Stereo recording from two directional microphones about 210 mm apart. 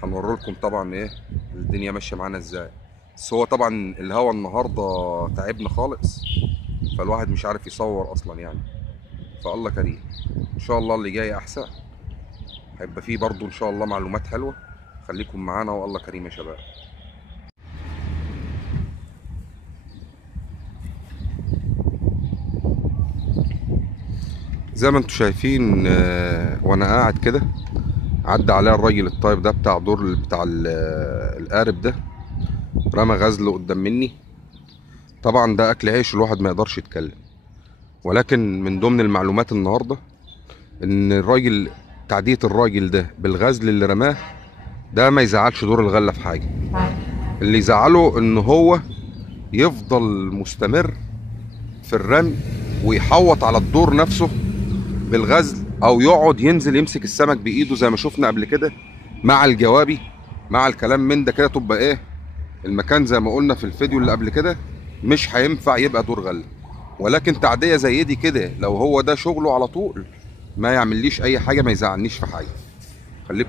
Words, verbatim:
هنوري لكم طبعا ايه الدنيا ماشيه معانا ازاي. بس هو طبعا الهوا النهارده تعبنا خالص، فالواحد مش عارف يصور اصلا يعني، فالله كريم. ان شاء الله اللي جاي احسن، هيبقى فيه برضو ان شاء الله معلومات حلوه. خليكم معانا والله كريم يا شباب. زي ما انتم شايفين وانا قاعد كده عدى عليا الراجل الطيب ده بتاع دور بتاع القارب ده، رمى غزل قدام مني. طبعا ده اكل عيش الواحد ما يقدرش يتكلم، ولكن من ضمن المعلومات النهارده ان الراجل تعدية الراجل ده بالغزل اللي رماه ده ما يزعلش دور الغله في حاجه. اللي يزعله ان هو يفضل مستمر في الرمي ويحوط على الدور نفسه بالغزل، او يقعد ينزل يمسك السمك بايده زي ما شفنا قبل كده مع الجوابي مع الكلام من ده كده. تبقى ايه المكان زي ما قلنا في الفيديو اللي قبل كده مش هينفع يبقى دور غله. ولكن تعديه زي دي كده لو هو ده شغله على طول ما يعمليش اي حاجه، ما يزعلنيش في حاجه. خليكم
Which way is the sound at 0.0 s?
Centre (ahead or behind).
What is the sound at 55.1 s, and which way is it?
Speech, 5° left (ahead or behind).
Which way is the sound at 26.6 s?
15° left (ahead or behind).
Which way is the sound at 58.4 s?
15° right (ahead or behind).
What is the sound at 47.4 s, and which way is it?
A man's voice, 5° left (ahead or behind).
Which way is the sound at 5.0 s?
10° left (ahead or behind).